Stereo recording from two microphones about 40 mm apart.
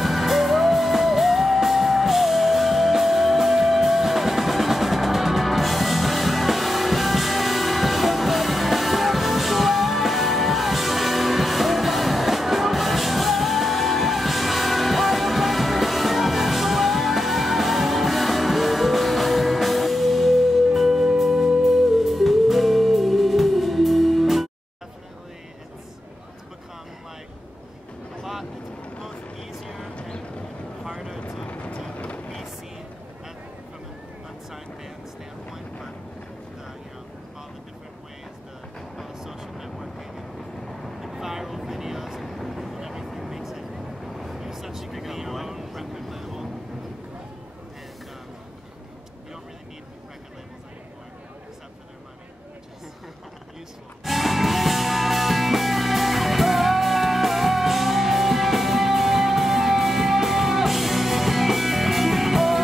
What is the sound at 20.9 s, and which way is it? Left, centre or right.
Music, centre.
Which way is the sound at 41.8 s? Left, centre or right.
Centre.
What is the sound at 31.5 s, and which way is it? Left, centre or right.
Music, left.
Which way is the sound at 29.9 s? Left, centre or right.
Left.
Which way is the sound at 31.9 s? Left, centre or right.
Left.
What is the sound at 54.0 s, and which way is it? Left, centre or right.
Music, centre.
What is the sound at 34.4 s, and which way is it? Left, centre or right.
Vehicle, centre.